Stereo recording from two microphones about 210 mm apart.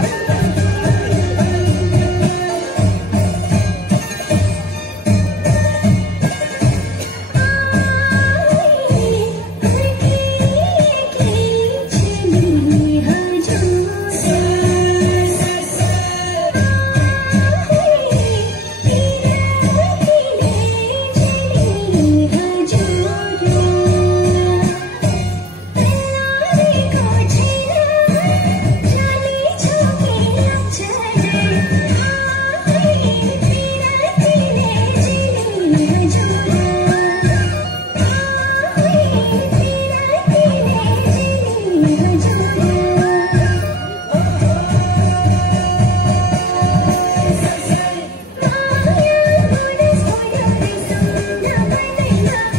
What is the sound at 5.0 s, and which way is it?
Music, 50° left (ahead or behind).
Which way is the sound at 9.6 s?
50° left (ahead or behind).